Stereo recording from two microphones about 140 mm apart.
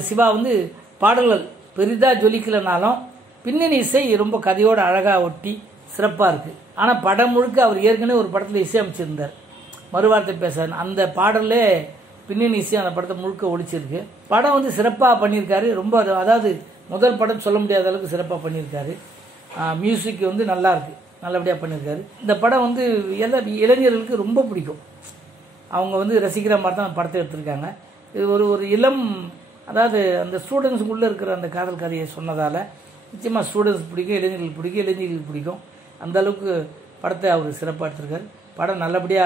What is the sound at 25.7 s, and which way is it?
A man's voice, 15° right (ahead or behind).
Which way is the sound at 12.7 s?
20° right (ahead or behind).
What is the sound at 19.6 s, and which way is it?
A man's voice, 10° right (ahead or behind).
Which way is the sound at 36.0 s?
15° right (ahead or behind).